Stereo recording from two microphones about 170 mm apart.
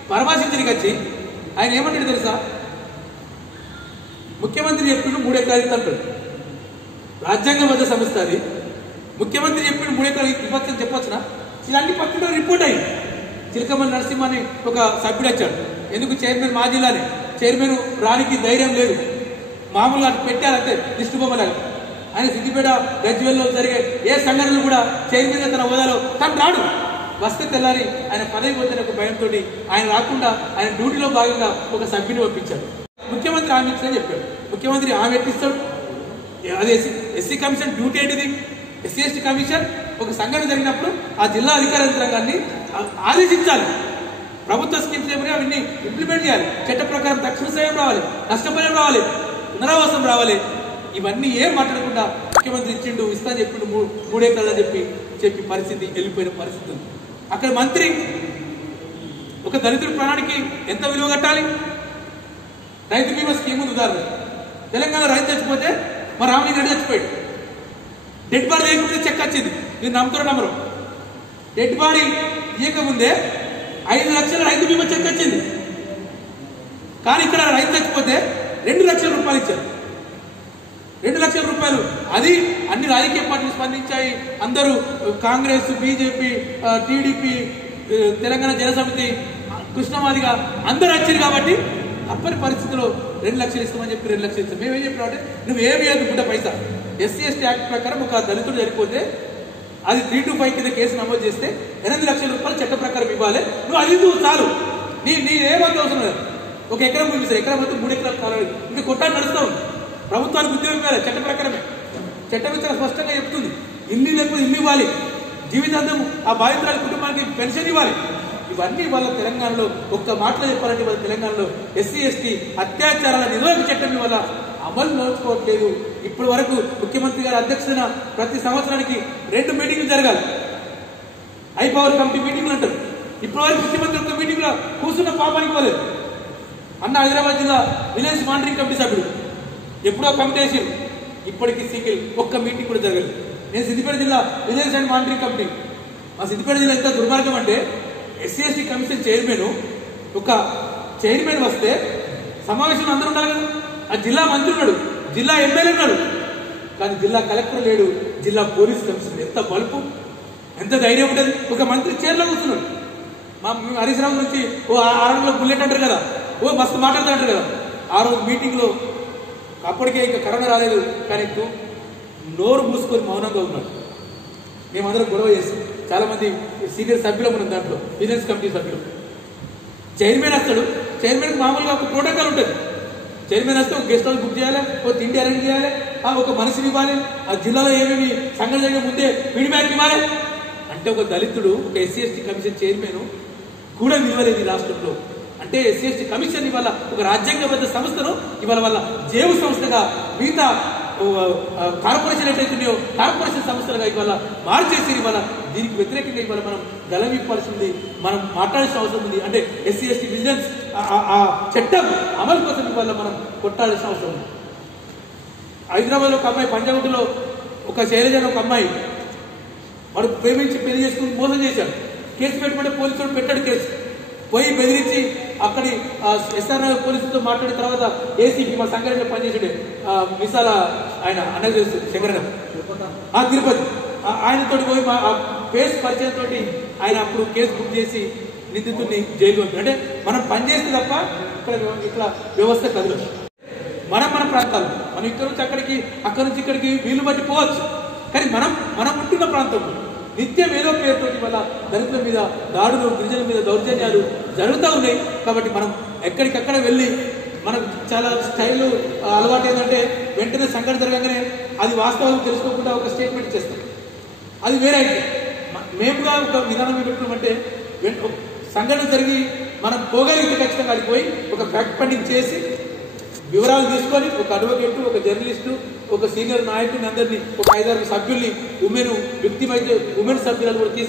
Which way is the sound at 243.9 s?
10° right (ahead or behind).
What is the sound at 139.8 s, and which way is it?
A man's voice, 10° right (ahead or behind).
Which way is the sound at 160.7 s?
10° right (ahead or behind).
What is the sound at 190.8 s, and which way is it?
A man's voice, 10° right (ahead or behind).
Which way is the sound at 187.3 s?
15° right (ahead or behind).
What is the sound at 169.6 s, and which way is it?
A man's voice, 15° right (ahead or behind).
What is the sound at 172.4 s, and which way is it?
A man's voice, 10° right (ahead or behind).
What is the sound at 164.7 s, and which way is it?
A man's voice, 10° right (ahead or behind).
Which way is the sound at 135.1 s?
10° right (ahead or behind).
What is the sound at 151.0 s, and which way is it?
A man's voice, 10° right (ahead or behind).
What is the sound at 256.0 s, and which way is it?
A man's voice, 10° right (ahead or behind).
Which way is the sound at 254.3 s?
10° right (ahead or behind).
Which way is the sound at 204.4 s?
10° right (ahead or behind).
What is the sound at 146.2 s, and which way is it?
A man's voice, 15° right (ahead or behind).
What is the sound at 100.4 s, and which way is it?
A man's voice, 15° right (ahead or behind).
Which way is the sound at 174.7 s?
15° right (ahead or behind).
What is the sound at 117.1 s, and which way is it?
A man's voice, 15° right (ahead or behind).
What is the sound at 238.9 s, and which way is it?
A man's voice, 10° right (ahead or behind).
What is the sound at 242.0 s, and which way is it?
A man's voice, 10° right (ahead or behind).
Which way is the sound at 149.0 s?
10° right (ahead or behind).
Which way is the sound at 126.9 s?
15° right (ahead or behind).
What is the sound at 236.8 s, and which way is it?
A man's voice, 10° right (ahead or behind).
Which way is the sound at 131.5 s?
15° right (ahead or behind).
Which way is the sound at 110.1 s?
10° right (ahead or behind).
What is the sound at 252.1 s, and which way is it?
A man's voice, 15° right (ahead or behind).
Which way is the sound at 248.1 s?
5° right (ahead or behind).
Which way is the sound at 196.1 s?
10° right (ahead or behind).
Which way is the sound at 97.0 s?
10° right (ahead or behind).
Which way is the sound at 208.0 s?
15° right (ahead or behind).